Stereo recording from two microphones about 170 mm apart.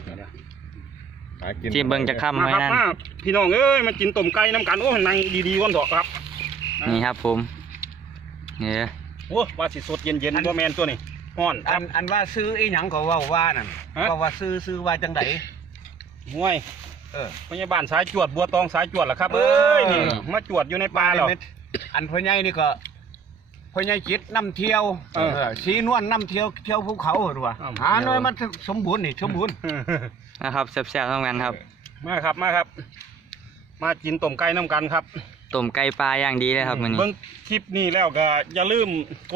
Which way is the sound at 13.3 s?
35° left (ahead or behind).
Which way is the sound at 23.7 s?
15° left (ahead or behind).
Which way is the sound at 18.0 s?
Centre (ahead or behind).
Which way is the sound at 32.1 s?
20° right (ahead or behind).